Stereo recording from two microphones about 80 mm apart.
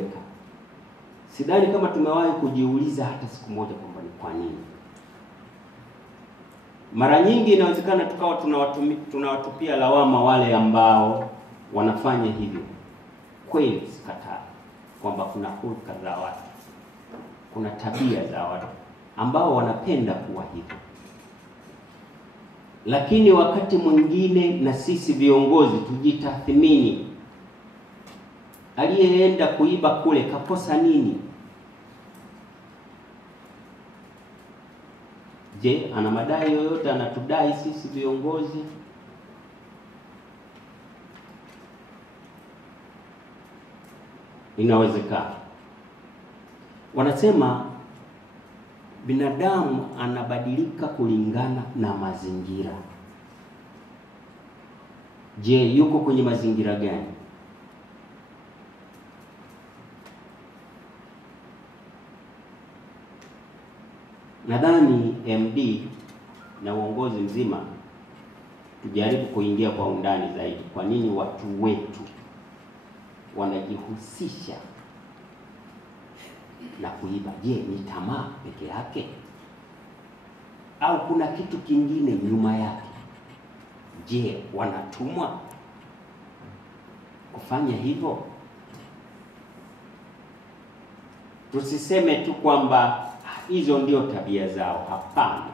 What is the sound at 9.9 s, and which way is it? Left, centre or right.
A man's voice, left.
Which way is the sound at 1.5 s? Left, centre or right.
Left.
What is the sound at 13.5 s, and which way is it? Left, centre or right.
Speech, left.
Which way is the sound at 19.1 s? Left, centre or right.
Left.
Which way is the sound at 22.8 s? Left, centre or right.
Left.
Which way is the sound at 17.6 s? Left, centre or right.
Left.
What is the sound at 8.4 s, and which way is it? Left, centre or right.
A man's voice, centre.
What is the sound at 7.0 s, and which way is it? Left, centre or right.
A man's voice, left.